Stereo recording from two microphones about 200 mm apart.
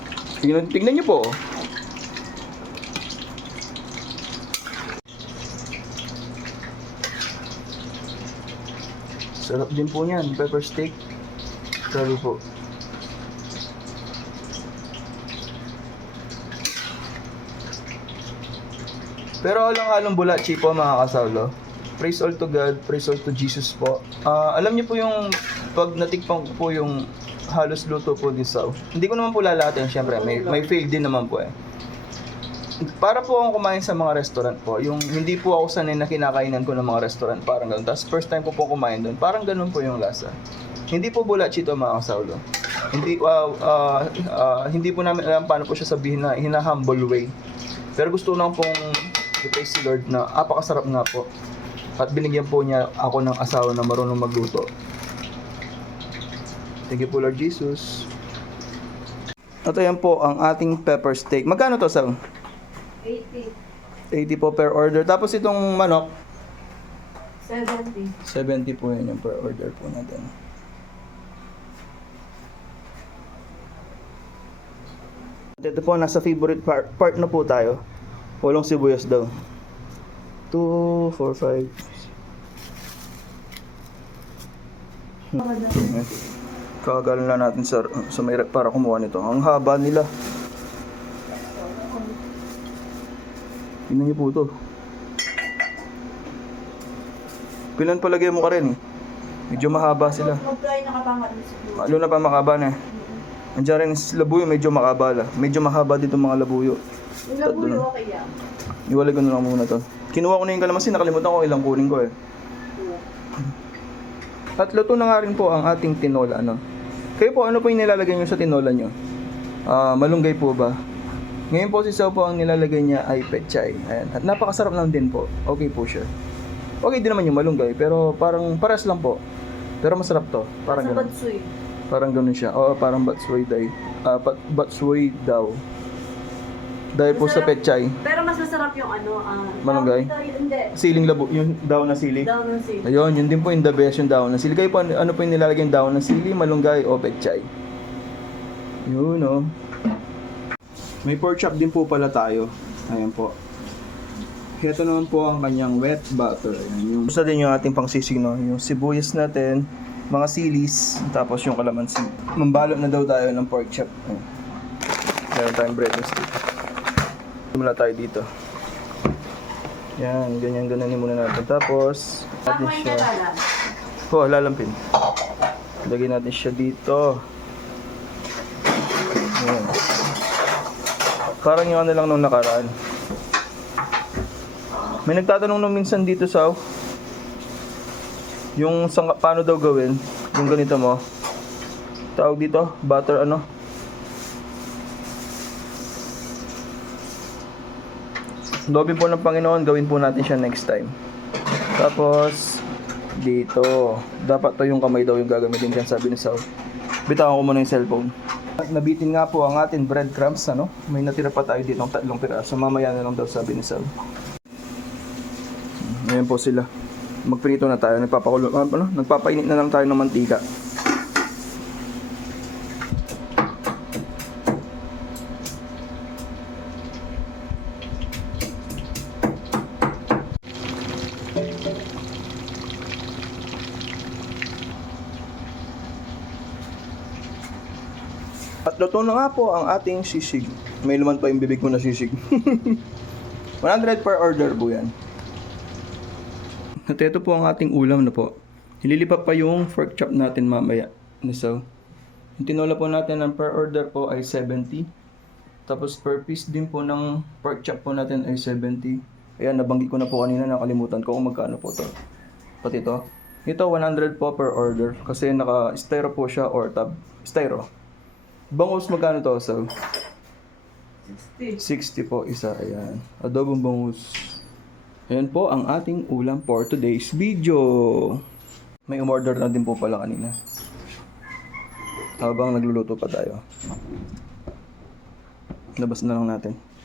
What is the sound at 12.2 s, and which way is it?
Speech, 10° left (ahead or behind).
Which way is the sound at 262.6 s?
15° left (ahead or behind).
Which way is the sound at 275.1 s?
30° left (ahead or behind).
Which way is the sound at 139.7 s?
20° left (ahead or behind).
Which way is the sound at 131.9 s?
20° left (ahead or behind).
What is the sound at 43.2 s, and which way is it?
Speech, 5° left (ahead or behind).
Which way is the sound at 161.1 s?
Centre (ahead or behind).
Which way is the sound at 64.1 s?
10° left (ahead or behind).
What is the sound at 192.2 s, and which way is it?
A man's voice, 5° left (ahead or behind).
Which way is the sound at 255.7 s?
30° left (ahead or behind).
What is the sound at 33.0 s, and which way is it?
Speech, 5° left (ahead or behind).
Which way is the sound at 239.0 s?
5° left (ahead or behind).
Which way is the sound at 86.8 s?
5° left (ahead or behind).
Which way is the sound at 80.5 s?
5° left (ahead or behind).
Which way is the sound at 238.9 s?
5° left (ahead or behind).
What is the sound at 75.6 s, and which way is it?
Speech, 10° left (ahead or behind).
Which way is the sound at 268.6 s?
10° left (ahead or behind).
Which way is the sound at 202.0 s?
15° left (ahead or behind).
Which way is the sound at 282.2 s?
10° left (ahead or behind).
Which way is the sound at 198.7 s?
Centre (ahead or behind).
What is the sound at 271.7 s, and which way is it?
Speech, 15° left (ahead or behind).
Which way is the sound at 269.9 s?
20° left (ahead or behind).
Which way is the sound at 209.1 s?
15° left (ahead or behind).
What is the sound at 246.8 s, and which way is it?
Speech, 50° left (ahead or behind).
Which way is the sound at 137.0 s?
20° left (ahead or behind).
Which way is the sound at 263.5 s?
5° left (ahead or behind).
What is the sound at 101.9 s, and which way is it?
A man's voice, centre (ahead or behind).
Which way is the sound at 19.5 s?
10° left (ahead or behind).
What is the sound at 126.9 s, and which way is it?
A man's voice, 10° left (ahead or behind).